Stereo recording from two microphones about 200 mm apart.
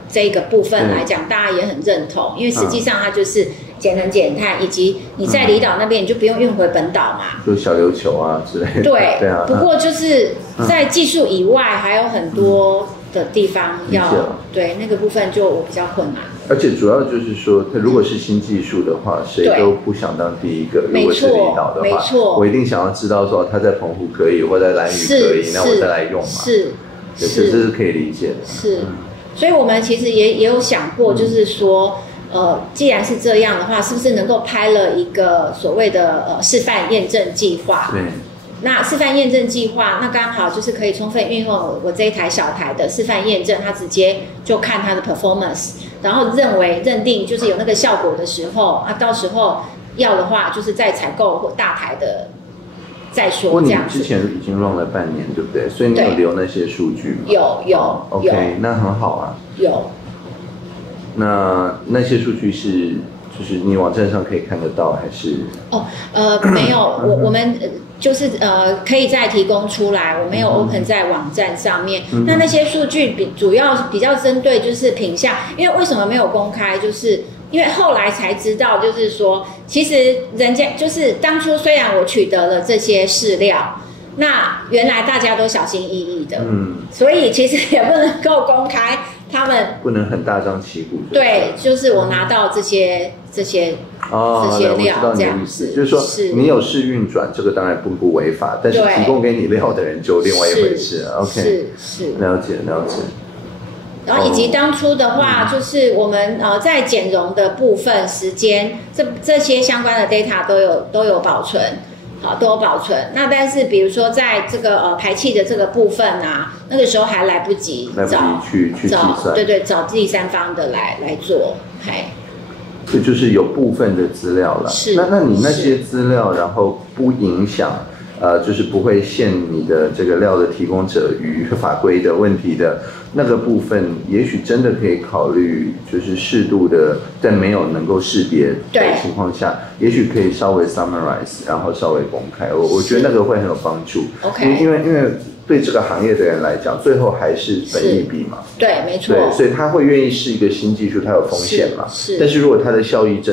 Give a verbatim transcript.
这个部分来讲，大家也很认同，因为实际上它就是节能减碳，以及你在离岛那边你就不用运回本岛嘛，就小琉球啊之类的。对，对啊。不过就是在技术以外，还有很多的地方要对那个部分就我比较困难。而且主要就是说，它如果是新技术的话，谁都不想当第一个。如果是离岛的话，我一定想要知道说，它在澎湖可以，或在兰屿可以，那我再来用嘛。是，这这是可以理解的。是，所以我们其实也也有想过，就是说，呃，既然是这样的话，是不是能够拍了一个所谓的呃示范验证计划？对。那示范验证计划，那刚好就是可以充分运用我, 我这一台小台的示范验证，它直接就看它的 performance， 然后认为认定就是有那个效果的时候，啊，到时候要的话就是再采购或大台的再说。不过你之前已经 run 了半年，对不对？所以你有留那些数据吗？有有、哦、OK， 有那很好啊。有。那那些数据是就是你网站上可以看得到还是？哦，呃，没有，我我们。就是呃，可以再提供出来，我没有 open 在网站上面。嗯、那那些数据比主要比较针对就是品项，因为为什么没有公开？就是因为后来才知道，就是说，其实人家就是当初虽然我取得了这些饲料，那原来大家都小心翼翼的，嗯，所以其实也不能够公开，他们不能很大张旗鼓。对，就是我拿到这些。这些哦，这些料我知道你的意思，就是说你有试运转，这个当然不不违法，但是提供给你料的人就另外一回事。OK， 是是了解了解。然后以及当初的话，哦、就是我们呃在减容的部分时间，这这些相关的 data 都有都有保存，好都有保存。那但是比如说在这个呃排气的这个部分啊，那个时候还来不及找来不及去去计算，对对，找第三方的来来做，嘿。这就是有部分的资料了。是，那那你那些资料，然后不影响，呃，就是不会陷你的这个料的提供者于法规的问题的那个部分，也许真的可以考虑，就是适度的，在没有能够识别的情况下，也许可以稍微 summarize， 然后稍微公开。我我觉得那个会很有帮助。OK， 因为因为。对这个行业的人来讲，最后还是本益比嘛。对，没错。对，所以他会愿意试一个新技术，它有风险嘛。是。但是如果它的效益真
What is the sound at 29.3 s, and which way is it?
A woman's voice, 40° right (ahead or behind).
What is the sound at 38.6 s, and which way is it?
A woman's voice, 40° right (ahead or behind).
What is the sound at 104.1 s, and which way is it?
A woman's voice, 40° right (ahead or behind).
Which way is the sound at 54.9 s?
Centre (ahead or behind).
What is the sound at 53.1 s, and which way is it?
Speech, 40° right (ahead or behind).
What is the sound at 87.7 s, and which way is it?
A woman's voice, 40° right (ahead or behind).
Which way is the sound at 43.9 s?
40° right (ahead or behind).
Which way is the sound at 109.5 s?
40° right (ahead or behind).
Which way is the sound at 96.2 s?
35° right (ahead or behind).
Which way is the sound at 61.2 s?
5° left (ahead or behind).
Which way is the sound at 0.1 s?
40° right (ahead or behind).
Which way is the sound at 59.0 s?
Centre (ahead or behind).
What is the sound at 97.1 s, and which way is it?
Speech, 5° left (ahead or behind).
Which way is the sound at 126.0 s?
5° left (ahead or behind).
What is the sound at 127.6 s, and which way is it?
Speech, 5° left (ahead or behind).